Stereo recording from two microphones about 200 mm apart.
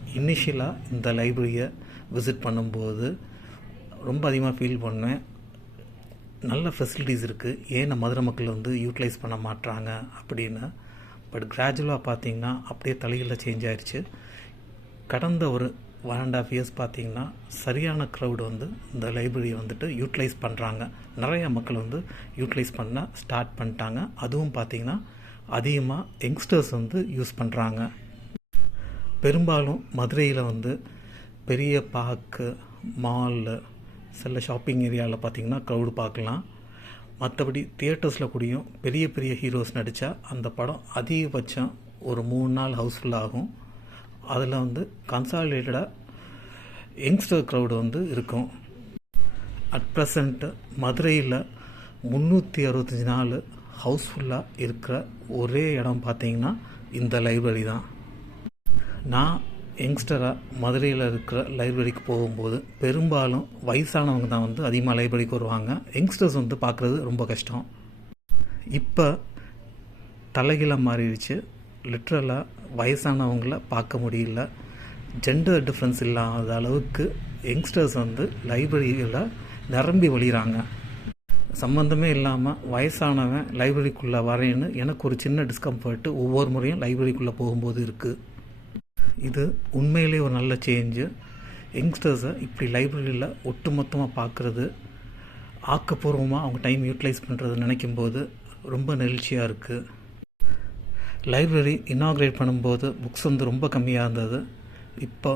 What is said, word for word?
இனிஷியலாக இந்த லைப்ரரியை விசிட் பண்ணும்போது ரொம்ப அதிகமாக ஃபீல் பண்ணேன். நல்ல ஃபெசிலிட்டிஸ் இருக்குது, ஏன் நம்ம மதுரை மக்கள் வந்து யூட்டிலைஸ் பண்ண மாட்டாங்க அப்படின்னு. பட் கிராஜுவலாக பார்த்திங்கன்னா அப்படியே தலைகளில் சேஞ்ச் ஆயிடுச்சு. கடந்த ஒரு ஒன் அண்ட் ஆஃப் இயர்ஸ் பார்த்திங்கன்னா சரியான க்ரௌடு வந்து இந்த லைப்ரரியை வந்துட்டு யூட்டிலைஸ் பண்ணுறாங்க. நிறையா மக்கள் வந்து யூட்டிலைஸ் பண்ண ஸ்டார்ட் பண்ணிட்டாங்க. அதுவும் பார்த்திங்கன்னா அதிகமாக யங்ஸ்டர்ஸ் வந்து யூஸ் பண்ணுறாங்க. பெரும்பாலும் மதுரையில் வந்து பெரிய பார்க்கு, மாலு, சில ஷாப்பிங் ஏரியாவில் பார்த்திங்கன்னா க்ரௌடு பார்க்கலாம். மற்றபடி தியேட்டர்ஸில் கூடயும் பெரிய பெரிய ஹீரோஸ் நடித்தா அந்த படம் அதிகபட்சம் ஒரு மூணு நாள் ஹவுஸ்ஃபுல் ஆகும். அதில் வந்து கன்சாலிடேட்டடாக யங்ஸ்டர் க்ரௌடு வந்து இருக்கும். அட் ப்ரெசண்ட்டு மதுரையில் முந்நூற்றி அறுபத்தஞ்சி நாள் ஹவுஸ்ஃபுல்லாக இருக்கிற ஒரே இடம் பார்த்திங்கன்னா இந்த லைப்ரரி தான். நான் யங்ஸ்டராக மதுரையில் இருக்கிற லைப்ரரிக்கு போகும்போது பெரும்பாலும் வயசானவங்க தான் வந்து அதிகமாக லைப்ரரிக்கு வருவாங்க. யங்ஸ்டர்ஸ் வந்து பார்க்குறது ரொம்ப கஷ்டம். இப்போ தலைகீழாக மாறிடுச்சு. லிட்ரலாக வயசானவங்கள பார்க்க முடியல. ஜெண்டர் டிஃப்ரென்ஸ் இல்லாத அளவுக்கு யங்ஸ்டர்ஸ் வந்து லைப்ரரியில் நிரம்பி வழிகிறாங்க. சம்மந்தமே இல்லாமல் வயசானவன் லைப்ரரிக்குள்ளே வரேன்னு எனக்கு ஒரு சின்ன டிஸ்கம்ஃபர்ட்டு ஒவ்வொரு முறையும் லைப்ரரிக்குள்ளே போகும்போது இருக்குது. இது உண்மையிலே ஒரு நல்ல சேஞ்சு. யங்ஸ்டர்ஸை இப்படி லைப்ரரியில் ஒட்டுமொத்தமாக பார்க்குறது, ஆக்கப்பூர்வமாக அவங்க டைம் யூட்டிலைஸ் பண்ணுறது நினைக்கும்போது ரொம்ப நெகிழ்ச்சியாக இருக்குது. லைப்ரரி இனாக்ரேட் பண்ணும்போது புக்ஸ் வந்து ரொம்ப கம்மியாக இருந்தது. இப்போ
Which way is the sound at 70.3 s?
15° left (ahead or behind).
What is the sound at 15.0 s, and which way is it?
A man's voice, 10° left (ahead or behind).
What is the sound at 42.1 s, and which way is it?
A man's voice, 20° left (ahead or behind).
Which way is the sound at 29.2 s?
15° left (ahead or behind).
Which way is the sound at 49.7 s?
10° left (ahead or behind).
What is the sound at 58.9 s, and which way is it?
A man's voice, 15° left (ahead or behind).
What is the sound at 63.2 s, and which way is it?
A man's voice, 15° left (ahead or behind).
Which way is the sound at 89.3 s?
15° left (ahead or behind).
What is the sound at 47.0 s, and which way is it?
A man's voice, 10° left (ahead or behind).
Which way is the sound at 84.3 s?
10° left (ahead or behind).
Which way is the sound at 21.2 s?
10° left (ahead or behind).